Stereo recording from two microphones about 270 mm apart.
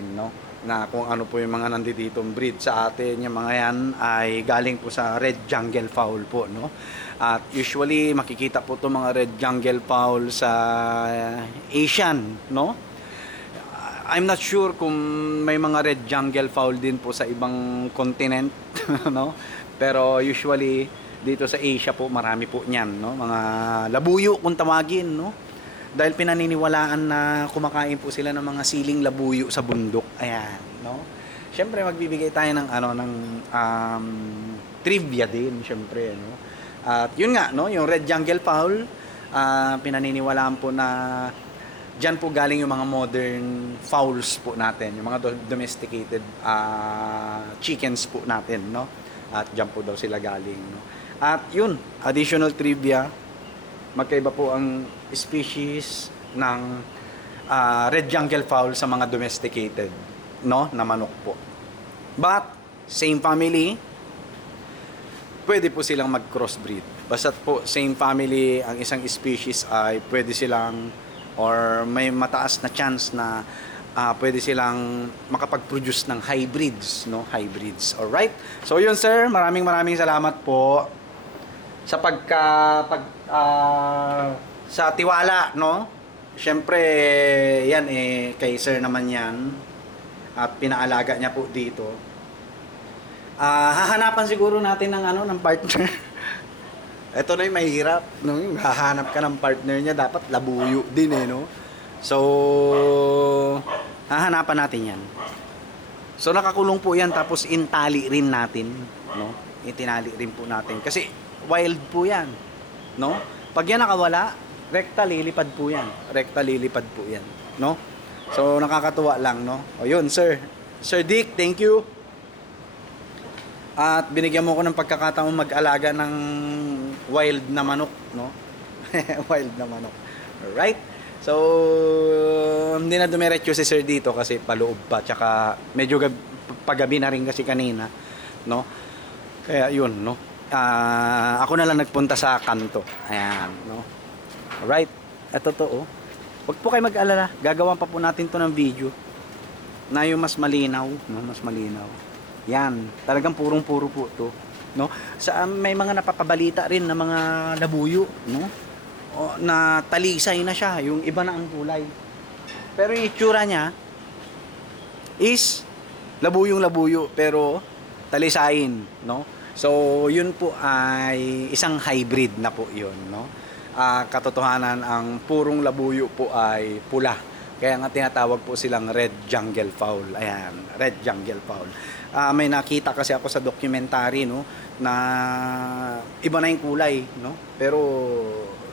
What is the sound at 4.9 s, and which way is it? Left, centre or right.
Speech, centre.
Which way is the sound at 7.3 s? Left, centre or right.
Centre.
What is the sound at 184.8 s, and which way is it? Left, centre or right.
Speech, centre.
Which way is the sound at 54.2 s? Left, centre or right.
Centre.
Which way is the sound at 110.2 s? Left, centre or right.
Centre.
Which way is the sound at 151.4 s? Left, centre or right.
Centre.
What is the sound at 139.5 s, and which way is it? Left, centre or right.
Speech, centre.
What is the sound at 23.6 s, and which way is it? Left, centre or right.
Speech, centre.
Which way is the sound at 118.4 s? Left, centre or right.
Centre.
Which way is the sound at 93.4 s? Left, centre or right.
Centre.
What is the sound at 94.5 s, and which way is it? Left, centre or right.
A man's voice, centre.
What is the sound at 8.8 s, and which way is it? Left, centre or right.
Speech, left.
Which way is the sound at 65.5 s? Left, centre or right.
Centre.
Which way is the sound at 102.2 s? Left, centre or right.
Left.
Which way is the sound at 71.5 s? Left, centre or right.
Centre.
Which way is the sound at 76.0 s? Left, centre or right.
Centre.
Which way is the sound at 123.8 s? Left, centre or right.
Centre.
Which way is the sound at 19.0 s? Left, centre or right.
Left.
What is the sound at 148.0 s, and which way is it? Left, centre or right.
A man's voice, centre.